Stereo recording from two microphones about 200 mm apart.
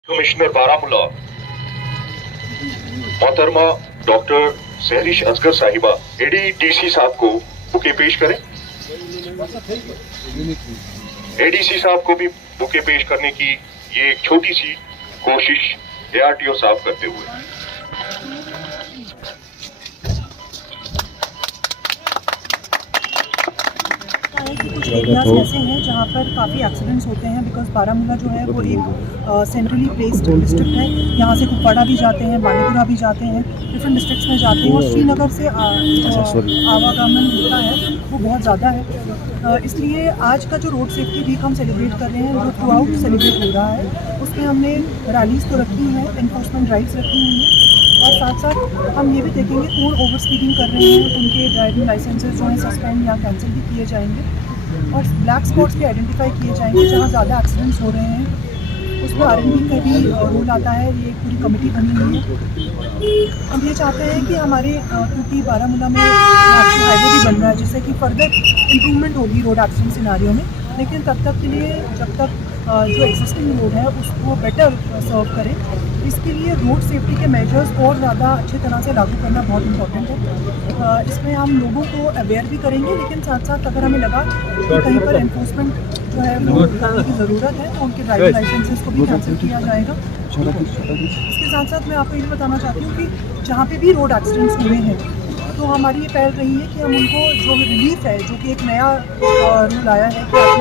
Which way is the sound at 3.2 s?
45° left (ahead or behind).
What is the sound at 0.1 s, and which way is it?
Speech, 45° left (ahead or behind).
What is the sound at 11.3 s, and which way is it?
Speech, 45° left (ahead or behind).